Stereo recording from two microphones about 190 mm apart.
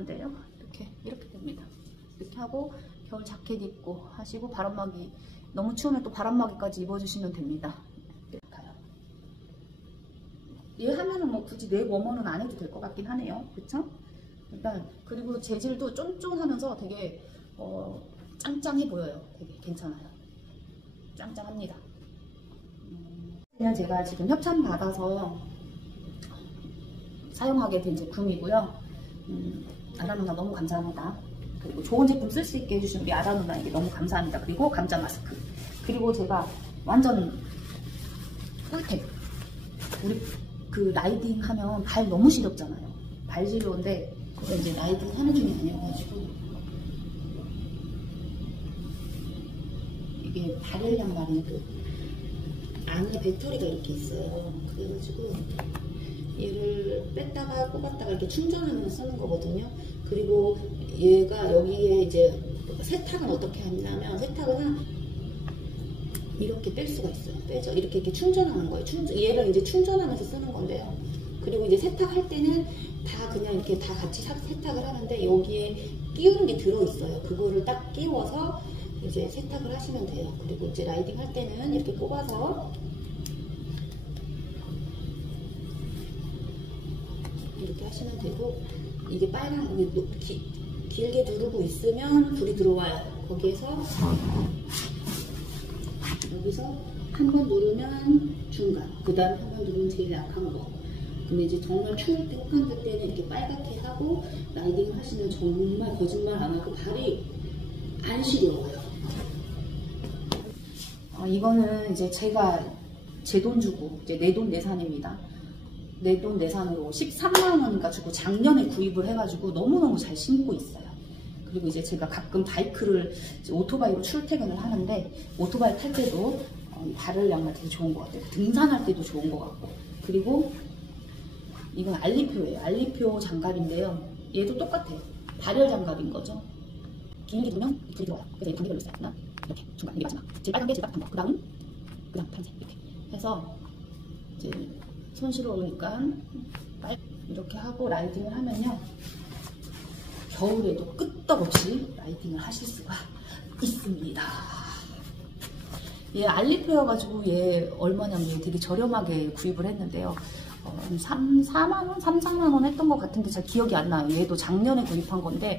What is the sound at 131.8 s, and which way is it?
Speech, 25° right (ahead or behind).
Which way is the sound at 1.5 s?
20° right (ahead or behind).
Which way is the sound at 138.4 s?
30° right (ahead or behind).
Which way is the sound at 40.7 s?
20° right (ahead or behind).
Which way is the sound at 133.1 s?
25° right (ahead or behind).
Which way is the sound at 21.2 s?
20° right (ahead or behind).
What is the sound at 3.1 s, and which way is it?
A woman's voice, 20° right (ahead or behind).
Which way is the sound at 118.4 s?
20° right (ahead or behind).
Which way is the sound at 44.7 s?
40° right (ahead or behind).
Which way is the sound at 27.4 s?
20° right (ahead or behind).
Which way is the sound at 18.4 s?
25° right (ahead or behind).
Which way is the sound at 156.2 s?
25° right (ahead or behind).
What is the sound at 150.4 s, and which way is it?
A woman's voice, 25° right (ahead or behind).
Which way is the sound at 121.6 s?
25° right (ahead or behind).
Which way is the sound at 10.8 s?
20° right (ahead or behind).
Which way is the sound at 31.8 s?
20° right (ahead or behind).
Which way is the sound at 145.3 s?
25° right (ahead or behind).